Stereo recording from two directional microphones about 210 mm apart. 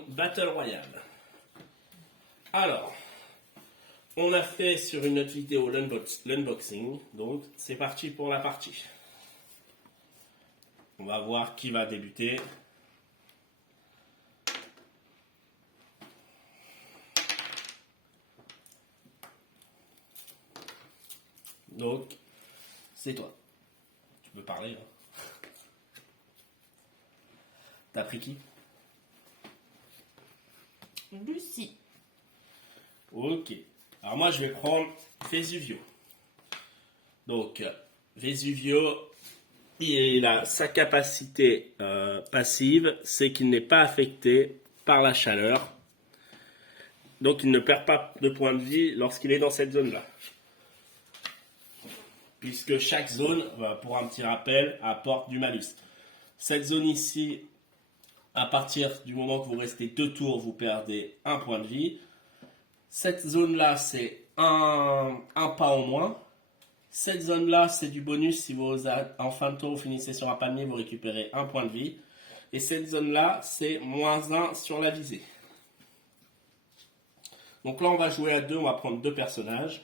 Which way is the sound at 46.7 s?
55° left (ahead or behind).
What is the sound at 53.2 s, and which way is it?
Speech, 35° left (ahead or behind).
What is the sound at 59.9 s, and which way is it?
Speech, 35° left (ahead or behind).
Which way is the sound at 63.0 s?
40° left (ahead or behind).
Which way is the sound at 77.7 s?
40° left (ahead or behind).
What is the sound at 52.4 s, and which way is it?
Speech, 45° left (ahead or behind).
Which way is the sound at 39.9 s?
35° left (ahead or behind).